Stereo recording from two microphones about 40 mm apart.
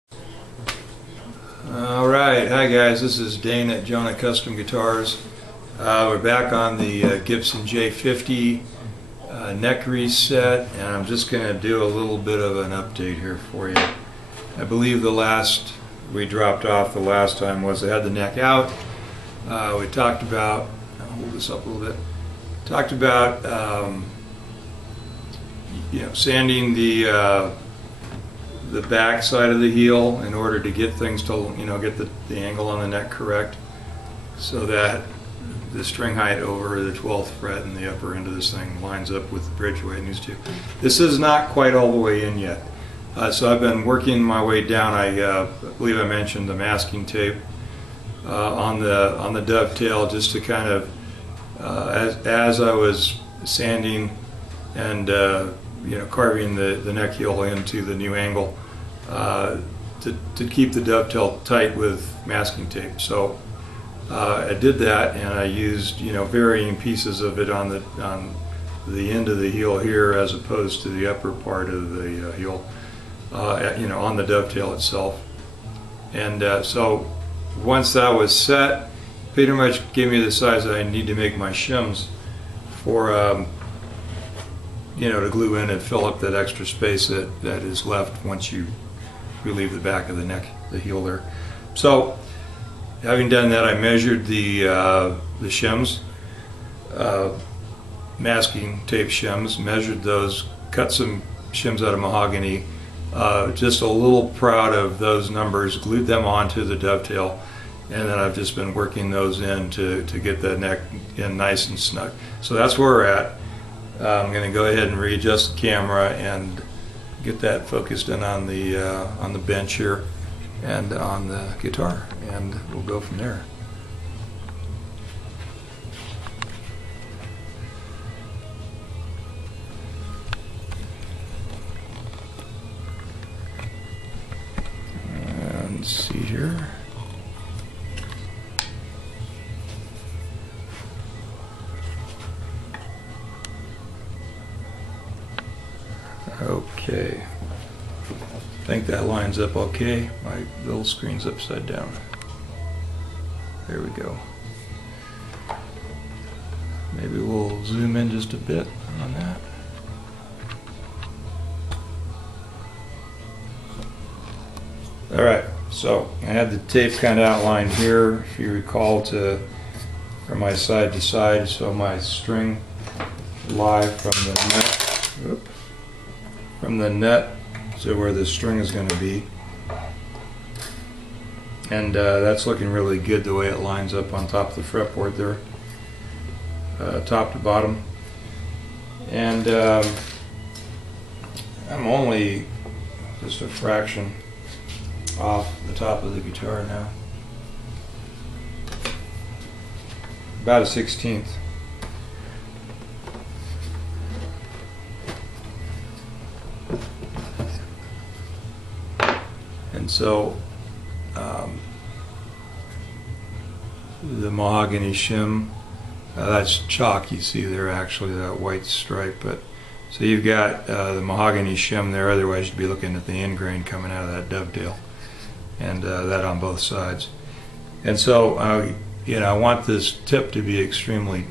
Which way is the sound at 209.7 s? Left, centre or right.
Centre.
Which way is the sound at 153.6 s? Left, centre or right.
Centre.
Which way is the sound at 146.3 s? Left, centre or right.
Right.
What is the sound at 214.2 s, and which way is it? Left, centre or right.
Speech, centre.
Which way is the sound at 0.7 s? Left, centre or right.
Centre.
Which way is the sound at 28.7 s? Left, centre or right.
Centre.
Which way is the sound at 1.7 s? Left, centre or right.
Centre.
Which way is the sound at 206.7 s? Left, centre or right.
Centre.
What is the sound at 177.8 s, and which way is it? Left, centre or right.
Speech, centre.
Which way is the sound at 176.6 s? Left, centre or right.
Centre.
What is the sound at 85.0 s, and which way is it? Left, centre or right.
Speech, centre.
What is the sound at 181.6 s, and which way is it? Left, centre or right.
Speech, centre.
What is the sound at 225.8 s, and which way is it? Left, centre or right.
Speech, centre.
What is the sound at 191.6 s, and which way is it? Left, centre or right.
Speech, centre.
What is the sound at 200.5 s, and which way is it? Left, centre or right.
Speech, centre.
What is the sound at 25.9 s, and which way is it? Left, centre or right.
Speech, centre.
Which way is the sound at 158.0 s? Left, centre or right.
Centre.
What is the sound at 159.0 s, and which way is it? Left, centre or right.
Vehicle, centre.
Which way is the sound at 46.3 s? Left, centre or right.
Centre.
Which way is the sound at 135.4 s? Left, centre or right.
Right.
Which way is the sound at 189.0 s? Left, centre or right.
Centre.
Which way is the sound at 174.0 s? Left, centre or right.
Centre.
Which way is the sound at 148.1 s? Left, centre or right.
Centre.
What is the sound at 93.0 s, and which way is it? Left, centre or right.
Speech, centre.